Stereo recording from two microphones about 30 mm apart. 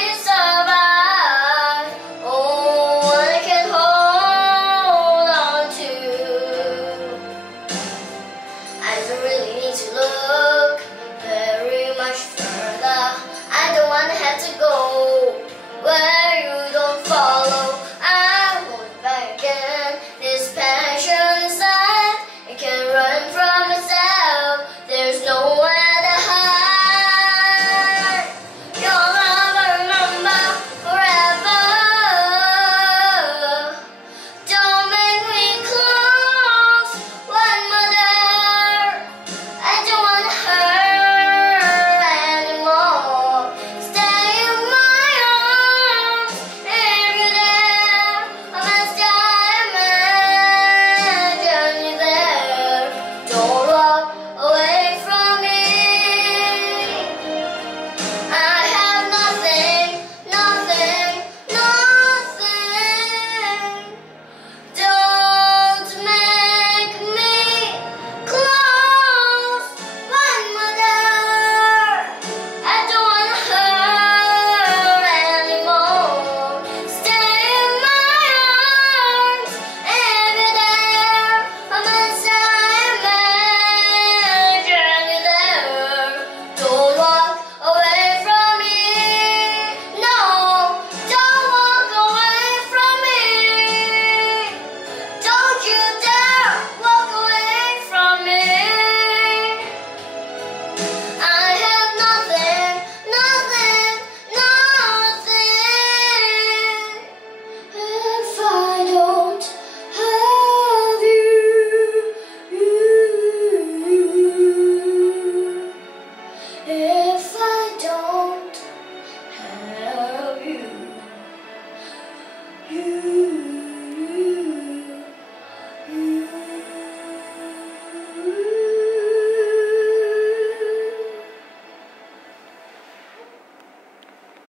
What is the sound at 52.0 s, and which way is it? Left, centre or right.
Music, right.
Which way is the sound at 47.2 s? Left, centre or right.
Right.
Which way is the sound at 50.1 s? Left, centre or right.
Right.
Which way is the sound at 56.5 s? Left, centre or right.
Right.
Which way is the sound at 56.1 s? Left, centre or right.
Right.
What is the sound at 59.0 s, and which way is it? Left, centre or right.
Child singing, right.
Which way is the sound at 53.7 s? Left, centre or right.
Right.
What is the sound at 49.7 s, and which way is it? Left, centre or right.
Child singing, right.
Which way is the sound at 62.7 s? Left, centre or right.
Right.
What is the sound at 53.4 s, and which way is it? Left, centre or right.
Music, right.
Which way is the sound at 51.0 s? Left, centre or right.
Right.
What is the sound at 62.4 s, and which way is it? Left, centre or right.
Child singing, right.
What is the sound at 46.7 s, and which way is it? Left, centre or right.
Music, centre.